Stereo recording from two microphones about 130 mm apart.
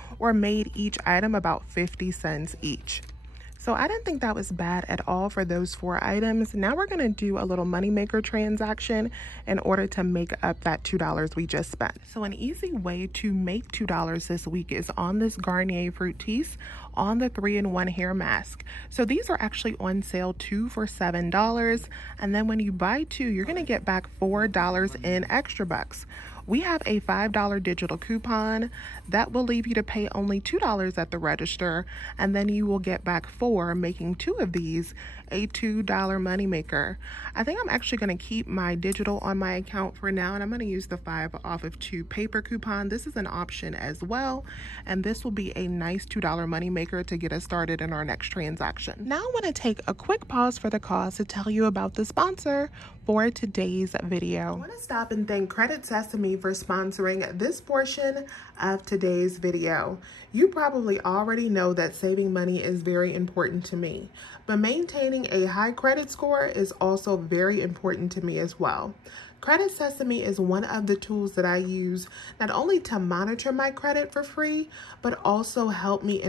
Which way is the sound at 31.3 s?
10° left (ahead or behind).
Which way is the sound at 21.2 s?
10° left (ahead or behind).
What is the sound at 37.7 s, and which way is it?
Speech, 10° left (ahead or behind).